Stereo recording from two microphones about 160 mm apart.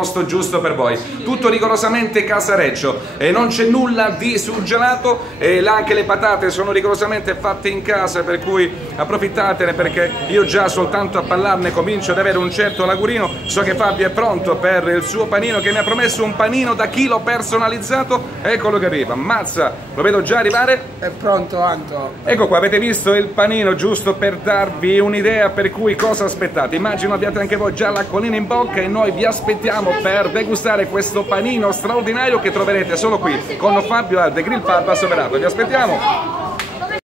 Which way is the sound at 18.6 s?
Centre (ahead or behind).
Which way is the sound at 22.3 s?
10° left (ahead or behind).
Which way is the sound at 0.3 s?
Centre (ahead or behind).